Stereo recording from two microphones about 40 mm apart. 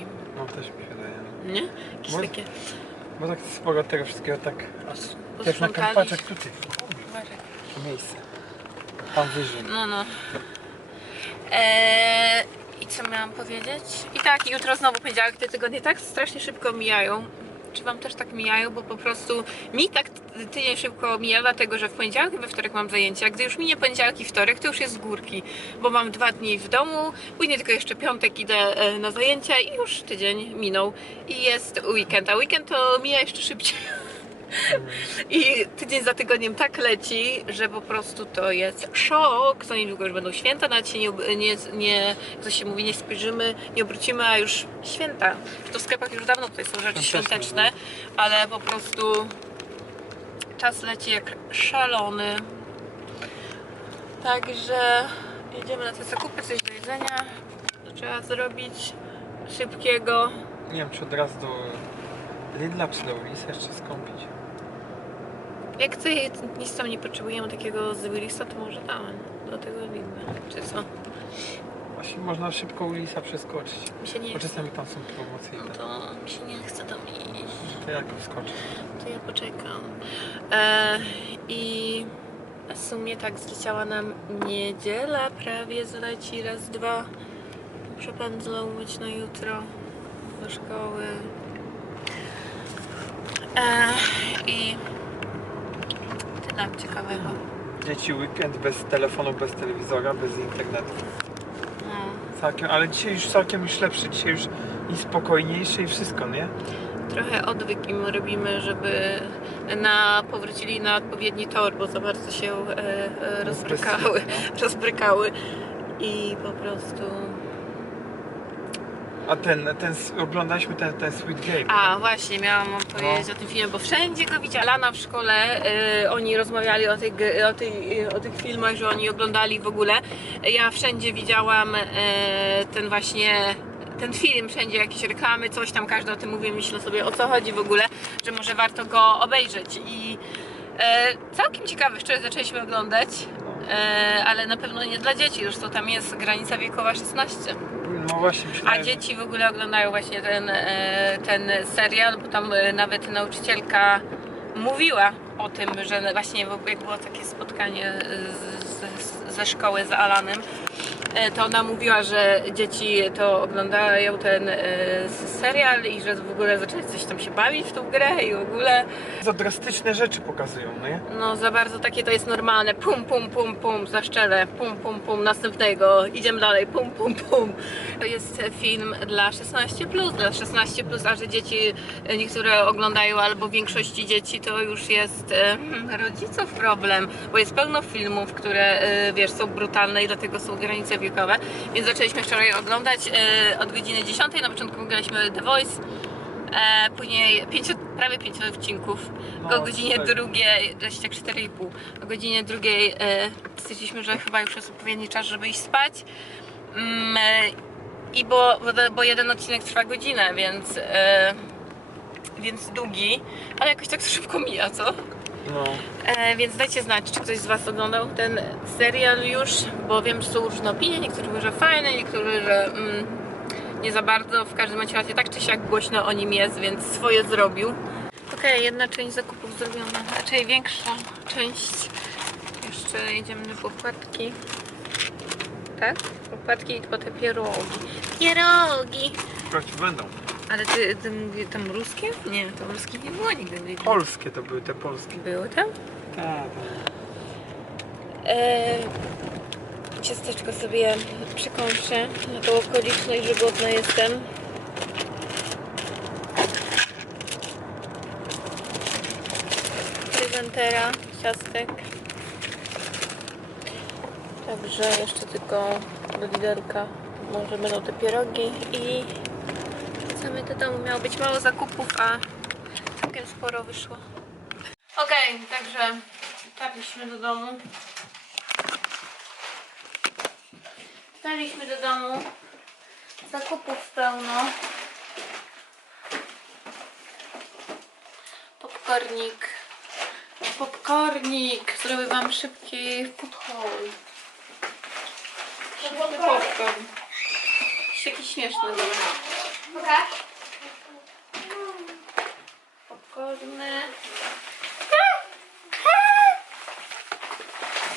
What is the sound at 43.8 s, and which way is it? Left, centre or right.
Speech, centre.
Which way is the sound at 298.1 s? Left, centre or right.
Centre.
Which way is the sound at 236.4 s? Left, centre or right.
Centre.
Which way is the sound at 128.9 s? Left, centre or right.
Left.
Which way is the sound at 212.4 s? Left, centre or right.
Centre.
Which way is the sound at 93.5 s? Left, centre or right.
Centre.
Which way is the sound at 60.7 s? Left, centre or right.
Right.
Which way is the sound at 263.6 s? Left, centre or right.
Left.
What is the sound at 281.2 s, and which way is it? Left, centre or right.
A woman's voice, centre.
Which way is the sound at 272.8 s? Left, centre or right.
Centre.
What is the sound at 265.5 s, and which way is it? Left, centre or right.
Speech, left.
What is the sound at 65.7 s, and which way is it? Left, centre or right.
A woman's voice, centre.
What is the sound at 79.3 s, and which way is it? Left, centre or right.
Speech, left.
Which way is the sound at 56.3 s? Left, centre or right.
Centre.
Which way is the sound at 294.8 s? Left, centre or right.
Centre.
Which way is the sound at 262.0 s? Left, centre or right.
Left.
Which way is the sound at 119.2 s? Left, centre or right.
Right.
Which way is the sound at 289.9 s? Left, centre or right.
Centre.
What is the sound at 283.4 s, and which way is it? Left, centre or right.
A woman's voice, centre.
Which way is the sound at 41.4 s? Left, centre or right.
Centre.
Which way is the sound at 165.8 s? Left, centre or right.
Centre.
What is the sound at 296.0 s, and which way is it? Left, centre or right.
Speech, centre.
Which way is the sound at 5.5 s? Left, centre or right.
Centre.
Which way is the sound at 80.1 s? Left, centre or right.
Centre.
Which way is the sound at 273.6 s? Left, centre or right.
Centre.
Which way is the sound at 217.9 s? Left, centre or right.
Left.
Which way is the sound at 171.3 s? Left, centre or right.
Centre.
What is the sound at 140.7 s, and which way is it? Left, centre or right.
Speech, centre.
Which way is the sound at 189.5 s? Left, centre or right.
Centre.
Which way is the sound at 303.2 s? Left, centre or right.
Centre.